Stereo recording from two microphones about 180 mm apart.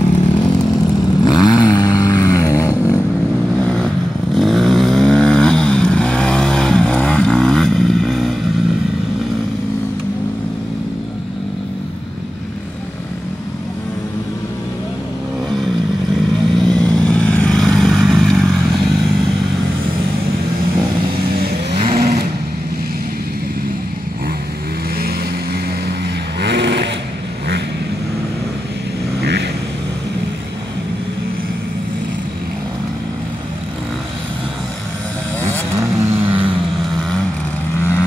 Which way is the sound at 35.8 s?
15° right (ahead or behind).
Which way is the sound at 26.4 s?
70° right (ahead or behind).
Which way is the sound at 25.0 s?
60° right (ahead or behind).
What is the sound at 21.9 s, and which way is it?
Vehicle, 60° right (ahead or behind).